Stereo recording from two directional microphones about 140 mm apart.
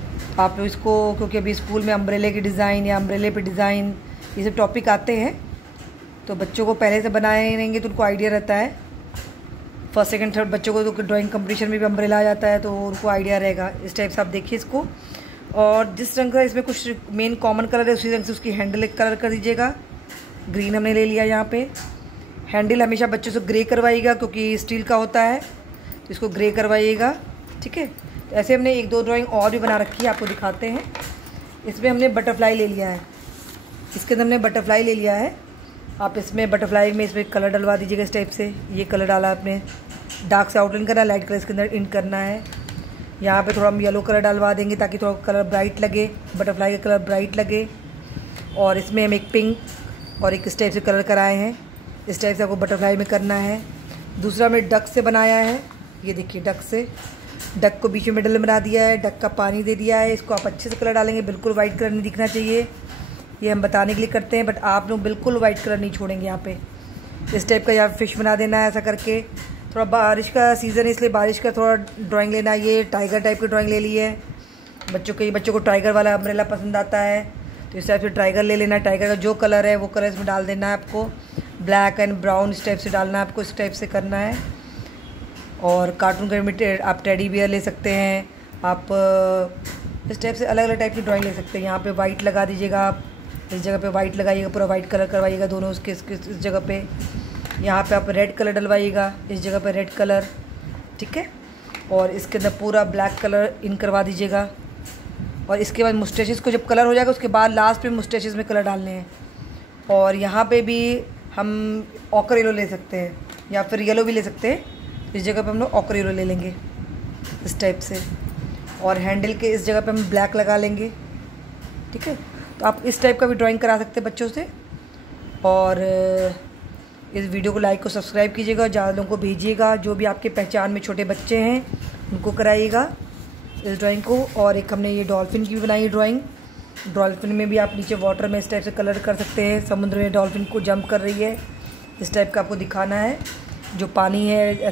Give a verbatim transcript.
आप इसको, क्योंकि अभी स्कूल में अम्ब्रेले की डिज़ाइन या अम्ब्रेले पे डिज़ाइन ये सब टॉपिक आते हैं, तो बच्चों को पहले से बनाए रहेंगे तो उनको आइडिया रहता है। फर्स्ट सेकंड थर्ड बच्चों को तो ड्राइंग कंपटीशन में भी अम्ब्रेला आ जाता है, तो उनको आइडिया रहेगा। इस टाइप से आप देखिए इसको, और जिस रंग का इसमें कुछ मेन कॉमन कलर है उसी रंग से उसकी हैंडल एक कलर कर दीजिएगा। ग्रीन हमने ले लिया यहाँ पे। हैंडल हमेशा बच्चों से ग्रे करवाइएगा, क्योंकि स्टील का होता है तो इसको ग्रे करवाइएगा, ठीक है। तो ऐसे हमने एक दो ड्राइंग और भी बना रखी है, आपको दिखाते हैं। इसमें हमने बटरफ्लाई ले लिया है, इसके अंदर हमने बटरफ्लाई ले लिया है। आप इसमें बटरफ्लाई में इसमें कलर डलवा दीजिएगा इस टाइप से। ये कलर डाला आपने, डार्क से आउटलाइन करना है, लाइट कलर इसके अंदर इन करना है। यहाँ पे थोड़ा हम येलो कलर डलवा देंगे ताकि थोड़ा कलर ब्राइट लगे, बटरफ्लाई का कलर ब्राइट लगे। और इसमें हम एक पिंक और एक इस टाइप से कलर कराए हैं, इस टाइप से आपको बटरफ्लाई में करना है। दूसरा हमने डक से बनाया है, ये देखिए डक से, डक को बीच में मिडल में बना दिया है, डक का पानी दे दिया है। इसको आप अच्छे से कलर डालेंगे, बिल्कुल वाइट कलर नहीं दिखना चाहिए, ये हम बताने के लिए करते हैं, बट आप लोग बिल्कुल वाइट कलर नहीं छोड़ेंगे। यहाँ पे इस टाइप का यहाँ फिश बना देना है ऐसा करके। थोड़ा बारिश का सीज़न है इसलिए बारिश का थोड़ा ड्राइंग लेना है। ये टाइगर टाइप की ड्राइंग ले ली है बच्चों के, बच्चों को टाइगर वाला अम्ब्रेला पसंद आता है, तो इस टाइप से टाइगर ले लेना है। टाइगर का जो कलर है वो कलर इसमें डाल देना है आपको, ब्लैक एंड ब्राउन इस टाइप से डालना है आपको, इस टाइप से करना है। और कार्टून के आप टेडी बियर ले सकते हैं, आप इस टाइप से अलग अलग टाइप की ड्राइंग ले सकते हैं। यहाँ पे वाइट लगा दीजिएगा आप, इस जगह पे वाइट लगाइएगा, पूरा वाइट कलर करवाइएगा दोनों उसके इस, इस जगह पे। यहाँ पे आप रेड कलर डलवाइएगा, इस जगह पे रेड कलर, ठीक है। और इसके अंदर पूरा ब्लैक कलर इन करवा दीजिएगा। और इसके बाद मुस्टैचेस को जब कलर हो जाएगा उसके बाद लास्ट पे मुस्टैचेस में कलर डालने हैं। और यहाँ पे भी हम ऑकर येलो ले सकते हैं या फिर येलो भी ले सकते हैं, इस जगह पे हम लोग ऑकर येलो ले लेंगे इस टाइप से। और हैंडल के इस जगह पे हम ब्लैक लगा लेंगे, ठीक है। तो आप इस टाइप का भी ड्राइंग करा सकते हैं बच्चों से। और इस वीडियो को लाइक को सब्सक्राइब कीजिएगा, ज़्यादा लोगों को भेजिएगा, जो भी आपके पहचान में छोटे बच्चे हैं उनको कराइएगा इस ड्राइंग को। और एक हमने ये डॉल्फिन की भी बनाई है ड्राइंग, डॉल्फिन में भी आप नीचे वाटर में इस टाइप से कलर कर सकते हैं। समुद्र में डॉल्फिन को जंप कर रही है, इस टाइप का आपको दिखाना है। जो पानी है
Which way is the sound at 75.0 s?
10° right (ahead or behind).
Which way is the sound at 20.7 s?
10° right (ahead or behind).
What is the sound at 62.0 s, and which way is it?
A woman's voice, 15° right (ahead or behind).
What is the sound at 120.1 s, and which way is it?
Speech, 25° right (ahead or behind).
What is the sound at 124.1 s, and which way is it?
A woman's voice, centre (ahead or behind).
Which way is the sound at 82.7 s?
Centre (ahead or behind).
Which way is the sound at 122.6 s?
15° right (ahead or behind).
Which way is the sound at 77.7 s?
10° right (ahead or behind).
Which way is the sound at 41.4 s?
20° right (ahead or behind).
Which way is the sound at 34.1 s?
30° right (ahead or behind).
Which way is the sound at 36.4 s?
10° right (ahead or behind).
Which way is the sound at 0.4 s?
10° left (ahead or behind).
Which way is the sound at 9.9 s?
5° right (ahead or behind).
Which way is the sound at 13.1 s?
Centre (ahead or behind).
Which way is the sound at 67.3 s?
20° right (ahead or behind).